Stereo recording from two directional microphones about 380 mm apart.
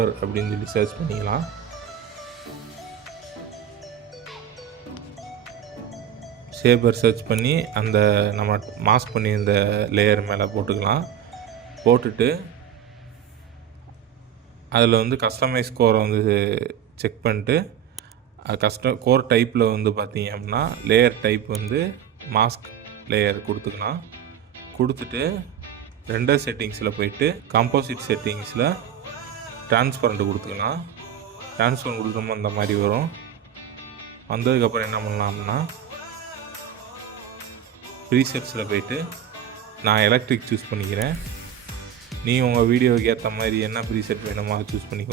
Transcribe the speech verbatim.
அப்படின்னு சொல்லி சர்ச் பண்ணிக்கலாம். ஷேப்பர் சர்ச் பண்ணி அந்த நம்ம மாஸ்க் பண்ணி இந்த லேயர் மேலே போட்டுக்கலாம். போட்டுட்டு அதில் வந்து கஸ்டமைஸ் கோரை வந்து செக் பண்ணிட்டு கஸ்ட கோர் டைப்பில் வந்து பார்த்திங்க அப்படின்னா லேயர் டைப் வந்து மாஸ்க் லேயர் கொடுத்துக்கலாம். கொடுத்துட்டு ரெண்டர் செட்டிங்ஸில் போயிட்டு காம்போசிட் செட்டிங்ஸில் டிரான்ஸ்பரண்ட் கொடுத்துக்கலாம். டிரான்ஸ்பரண்ட் கொடுக்குறோமோ அந்த மாதிரி வரும். வந்ததுக்கப்புறம் என்ன பண்ணலாம்னா ப்ரீசெட்ஸில் போயிட்டு நான் எலக்ட்ரிக் சூஸ் பண்ணிக்கிறேன். நீங்கள் உங்கள் வீடியோவுக்கு ஏற்ற மாதிரி என்ன ப்ரீசெட் வேணுமோ அதை சூஸ் பண்ணிக்கோங்க.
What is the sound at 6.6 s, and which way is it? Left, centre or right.
Speech, right.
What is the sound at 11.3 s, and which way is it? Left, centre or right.
Music, centre.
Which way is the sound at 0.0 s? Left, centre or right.
Right.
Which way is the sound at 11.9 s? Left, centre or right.
Right.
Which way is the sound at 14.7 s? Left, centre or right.
Right.